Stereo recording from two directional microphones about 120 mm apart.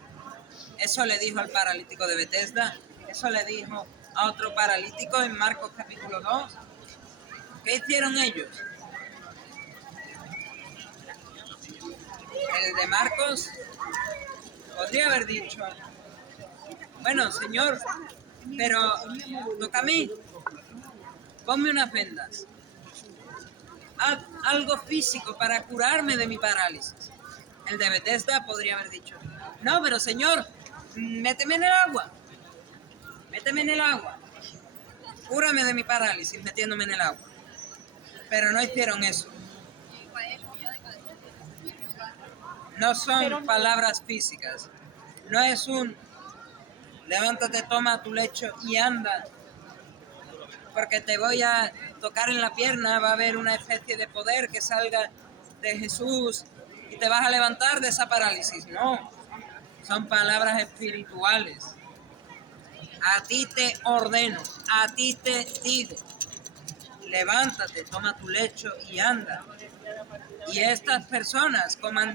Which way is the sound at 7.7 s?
55° right (ahead or behind).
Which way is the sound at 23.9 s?
60° right (ahead or behind).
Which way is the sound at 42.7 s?
55° right (ahead or behind).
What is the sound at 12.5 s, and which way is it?
A man's voice, 45° right (ahead or behind).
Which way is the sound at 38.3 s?
55° right (ahead or behind).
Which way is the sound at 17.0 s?
60° right (ahead or behind).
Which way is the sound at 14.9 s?
55° right (ahead or behind).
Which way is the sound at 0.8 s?
55° right (ahead or behind).